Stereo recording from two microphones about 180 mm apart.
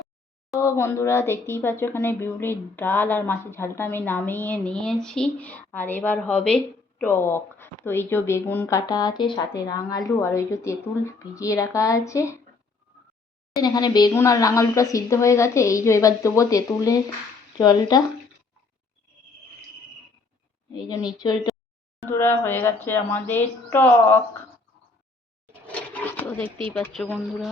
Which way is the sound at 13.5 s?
25° left (ahead or behind).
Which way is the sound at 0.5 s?
15° left (ahead or behind).